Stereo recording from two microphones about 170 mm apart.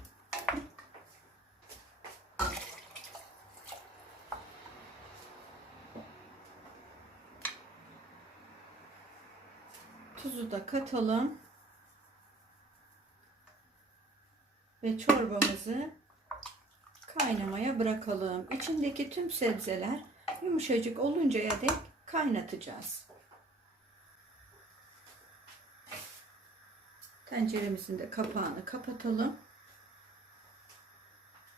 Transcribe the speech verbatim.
Tuzu da katalım. Ve çorbamızı kaynamaya bırakalım. İçindeki tüm sebzeler yumuşacık oluncaya dek kaynatacağız. Tenceremizin de kapağını kapatalım.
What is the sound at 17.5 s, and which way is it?
Speech, 40° right (ahead or behind).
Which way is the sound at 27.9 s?
60° right (ahead or behind).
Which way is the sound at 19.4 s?
40° right (ahead or behind).